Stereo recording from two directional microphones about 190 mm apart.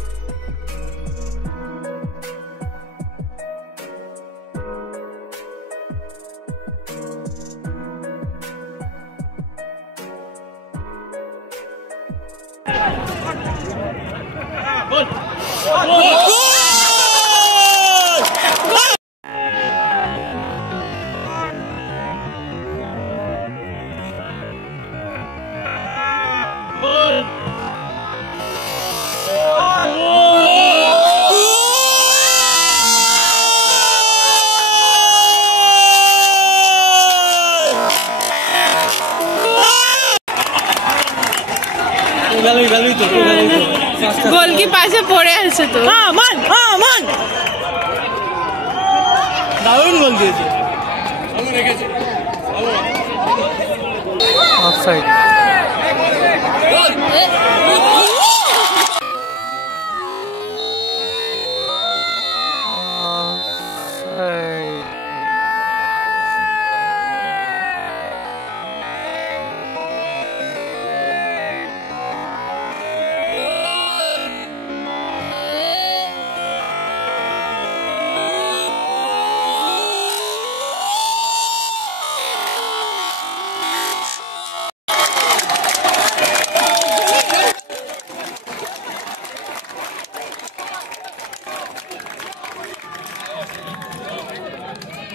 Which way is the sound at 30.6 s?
45° right (ahead or behind).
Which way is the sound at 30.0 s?
35° left (ahead or behind).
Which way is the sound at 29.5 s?
10° left (ahead or behind).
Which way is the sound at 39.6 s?
40° right (ahead or behind).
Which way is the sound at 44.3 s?
Centre (ahead or behind).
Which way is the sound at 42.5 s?
35° right (ahead or behind).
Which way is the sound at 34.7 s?
35° right (ahead or behind).